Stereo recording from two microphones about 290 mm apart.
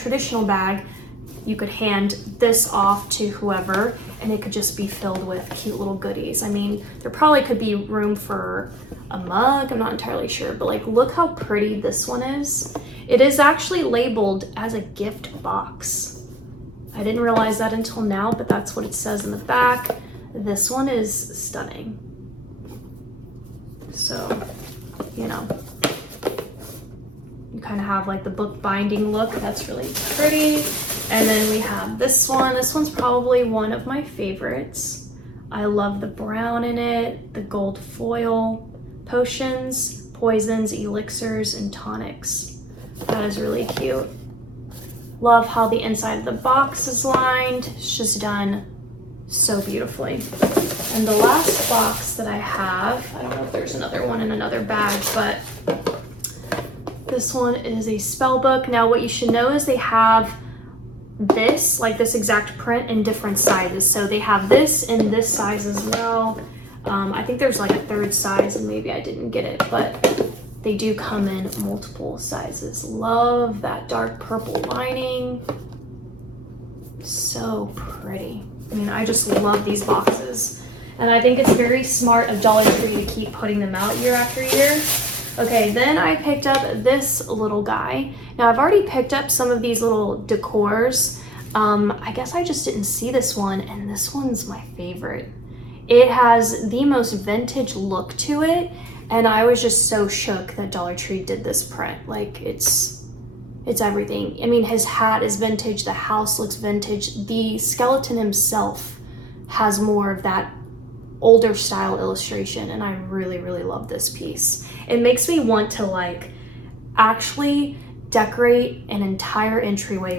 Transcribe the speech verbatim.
traditional bag, you could hand this off to whoever and it could just be filled with cute little goodies. I mean, there probably could be room for a mug, I'm not entirely sure, but like, look how pretty this one is. It is actually labeled as a gift box. I didn't realize that until now, but that's what it says in the back. This one is stunning. So, you know, you kind of have like the book binding look. That's really pretty. And then we have this one. This one's probably one of my favorites. I love the brown in it, the gold foil, potions, poisons, elixirs, and tonics. That is really cute. Love how the inside of the box is lined. It's just done so beautifully. And the last box that I have, I don't know if there's another one in another bag, but this one is a spell book. Now what you should know is they have this, like this exact print, in different sizes. So they have this in this size as well. Um, I think there's like a third size and maybe I didn't get it, but they do come in multiple sizes. Love that dark purple lining. So pretty. I mean, I just love these boxes. And I think it's very smart of Dollar Tree to keep putting them out year after year. Okay, then I picked up this little guy. Now I've already picked up some of these little decors. Um, I guess I just didn't see this one, and this one's my favorite. It has the most vintage look to it, and I was just so shook that Dollar Tree did this print. Like, it's it's everything. I mean, his hat is vintage, the house looks vintage, the skeleton himself has more of that older style illustration, and I really, really love this piece. It makes me want to like actually decorate an entire entryway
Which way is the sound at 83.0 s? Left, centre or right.
Centre.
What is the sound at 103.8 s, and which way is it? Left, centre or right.
A woman's voice, centre.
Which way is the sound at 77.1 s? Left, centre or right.
Centre.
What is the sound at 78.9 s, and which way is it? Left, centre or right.
Speech, centre.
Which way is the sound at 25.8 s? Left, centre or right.
Centre.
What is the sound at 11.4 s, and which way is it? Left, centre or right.
A woman's voice, centre.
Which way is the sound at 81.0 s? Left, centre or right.
Centre.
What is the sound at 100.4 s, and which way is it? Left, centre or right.
A woman's voice, centre.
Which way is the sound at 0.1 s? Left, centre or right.
Centre.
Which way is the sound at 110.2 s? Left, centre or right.
Centre.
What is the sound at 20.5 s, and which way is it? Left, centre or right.
A woman's voice, centre.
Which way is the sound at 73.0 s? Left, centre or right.
Centre.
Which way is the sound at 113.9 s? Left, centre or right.
Centre.